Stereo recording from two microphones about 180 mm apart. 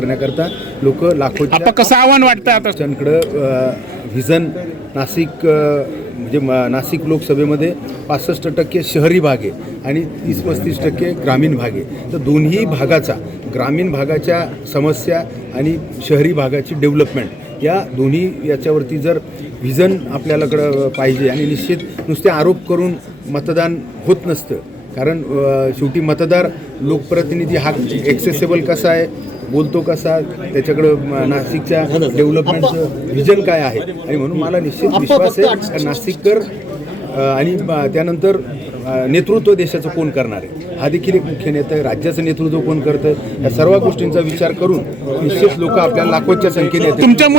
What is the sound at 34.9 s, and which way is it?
Speech, 35° right (ahead or behind).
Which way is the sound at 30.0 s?
10° right (ahead or behind).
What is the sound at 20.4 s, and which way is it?
A man's voice, centre (ahead or behind).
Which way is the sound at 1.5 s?
55° right (ahead or behind).